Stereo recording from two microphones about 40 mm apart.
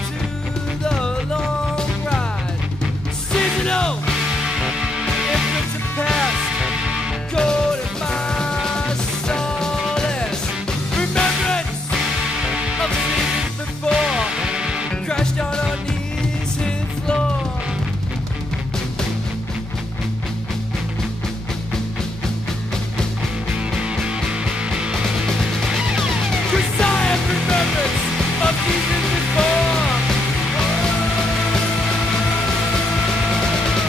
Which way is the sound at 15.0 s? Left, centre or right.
Left.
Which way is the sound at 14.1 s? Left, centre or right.
Centre.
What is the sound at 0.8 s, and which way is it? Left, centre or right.
Music, centre.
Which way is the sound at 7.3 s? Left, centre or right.
Centre.